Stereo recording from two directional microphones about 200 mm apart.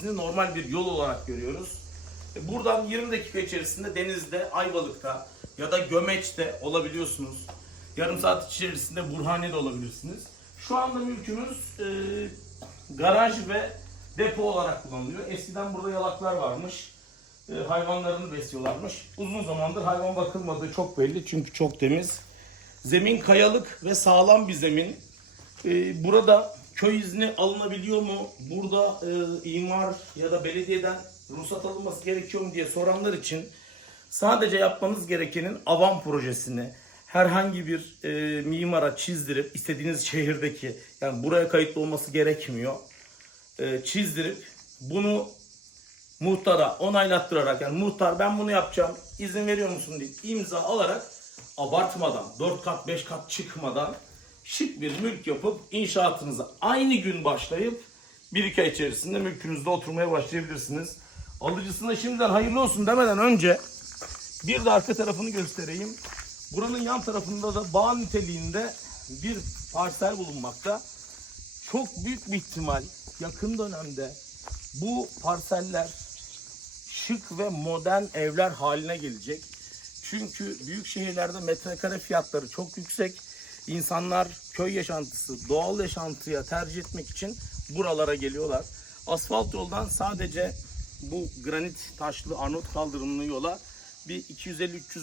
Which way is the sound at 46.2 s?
Centre (ahead or behind).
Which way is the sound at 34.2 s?
15° right (ahead or behind).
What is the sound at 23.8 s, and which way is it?
Speech, 35° right (ahead or behind).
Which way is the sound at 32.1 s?
45° right (ahead or behind).